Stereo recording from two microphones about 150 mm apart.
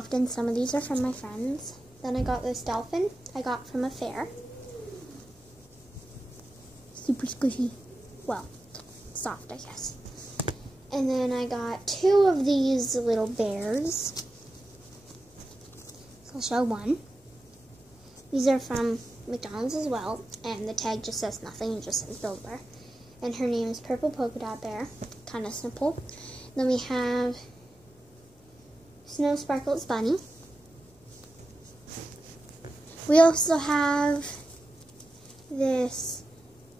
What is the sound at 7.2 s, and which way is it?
Speech, 10° left (ahead or behind).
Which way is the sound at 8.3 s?
5° left (ahead or behind).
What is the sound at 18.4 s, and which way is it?
A woman's voice, centre (ahead or behind).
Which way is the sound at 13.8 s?
20° left (ahead or behind).